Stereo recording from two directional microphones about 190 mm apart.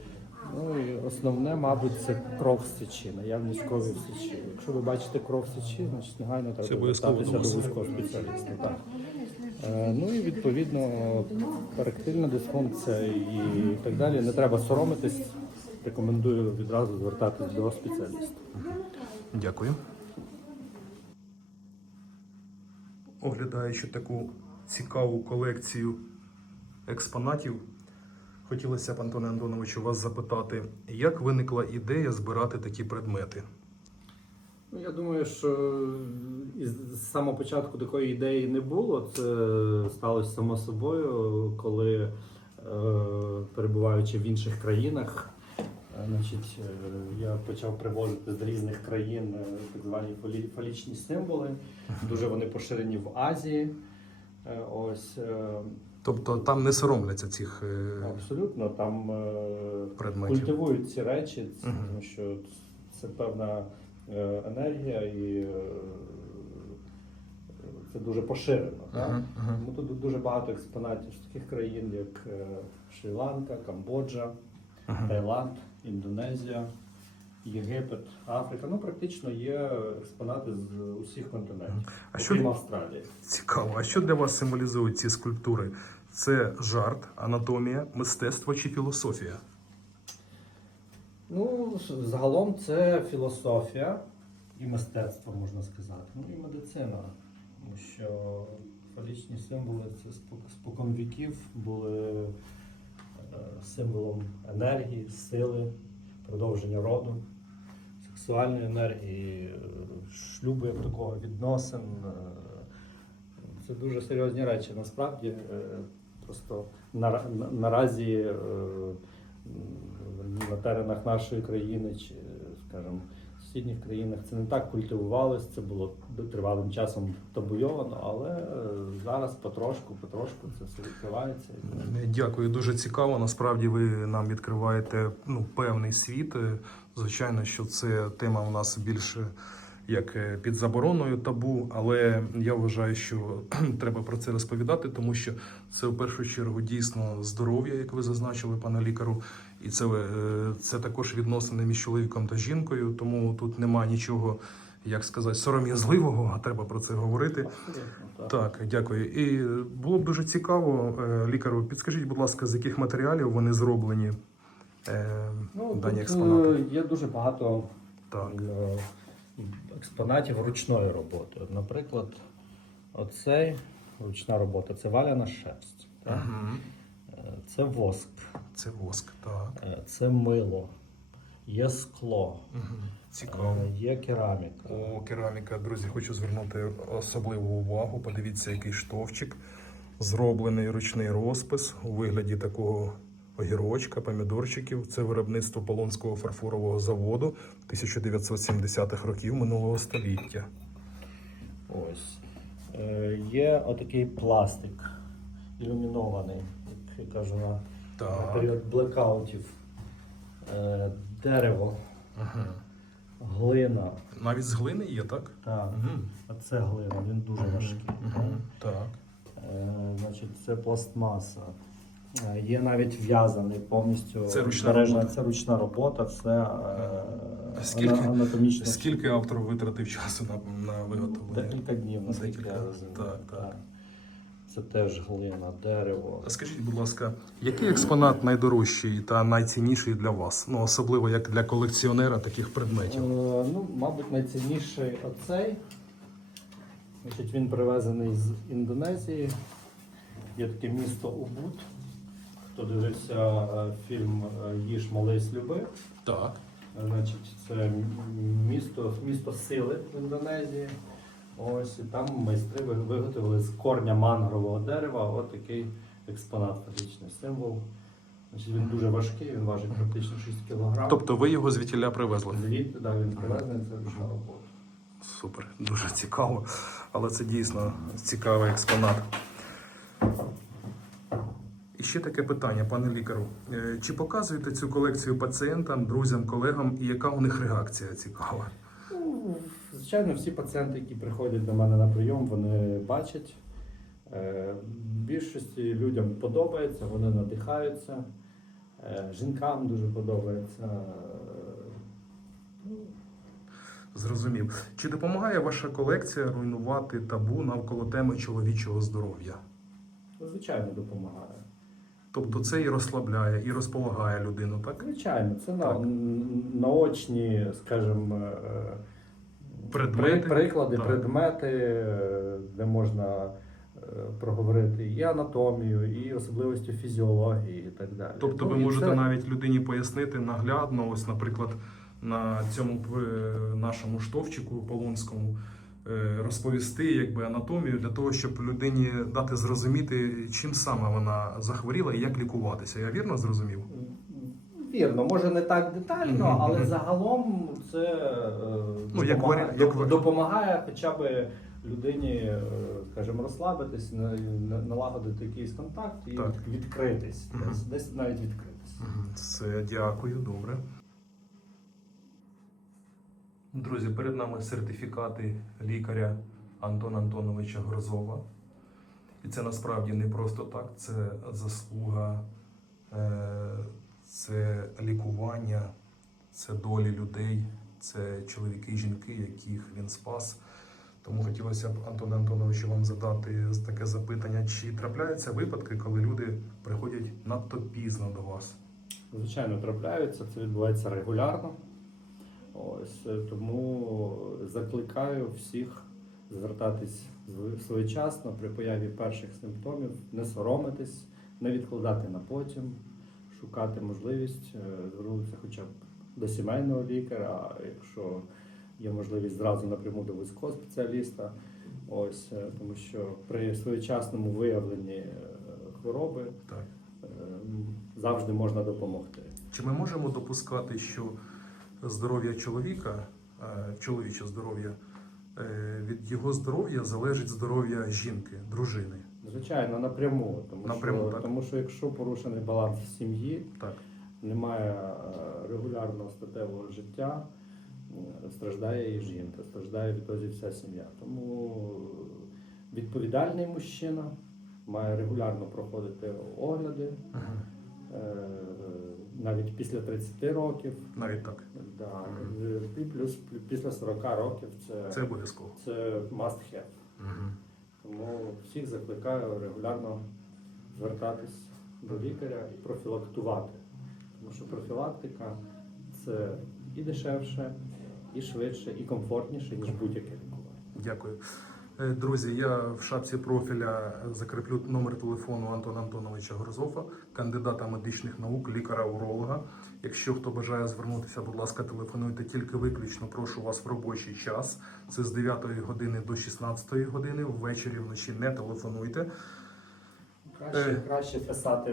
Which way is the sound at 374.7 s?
15° left (ahead or behind).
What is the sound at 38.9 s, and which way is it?
Speech, 5° left (ahead or behind).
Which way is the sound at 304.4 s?
10° left (ahead or behind).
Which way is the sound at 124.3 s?
15° left (ahead or behind).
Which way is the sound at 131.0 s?
10° left (ahead or behind).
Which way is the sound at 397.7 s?
35° left (ahead or behind).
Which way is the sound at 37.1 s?
5° left (ahead or behind).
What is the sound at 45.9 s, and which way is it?
Speech, 5° left (ahead or behind).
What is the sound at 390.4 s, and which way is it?
Speech, 35° left (ahead or behind).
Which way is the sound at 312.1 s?
5° left (ahead or behind).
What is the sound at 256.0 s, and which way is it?
Speech, 30° right (ahead or behind).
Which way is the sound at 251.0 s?
5° left (ahead or behind).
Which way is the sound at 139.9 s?
10° left (ahead or behind).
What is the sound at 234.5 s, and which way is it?
Speech, 50° left (ahead or behind).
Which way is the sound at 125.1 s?
Centre (ahead or behind).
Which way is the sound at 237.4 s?
25° left (ahead or behind).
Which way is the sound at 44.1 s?
5° left (ahead or behind).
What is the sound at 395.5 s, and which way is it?
Speech, 45° left (ahead or behind).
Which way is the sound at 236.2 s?
Centre (ahead or behind).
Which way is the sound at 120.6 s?
30° left (ahead or behind).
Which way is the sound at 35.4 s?
Centre (ahead or behind).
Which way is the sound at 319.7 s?
Centre (ahead or behind).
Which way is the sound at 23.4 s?
10° left (ahead or behind).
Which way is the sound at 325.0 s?
5° left (ahead or behind).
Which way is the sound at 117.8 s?
35° left (ahead or behind).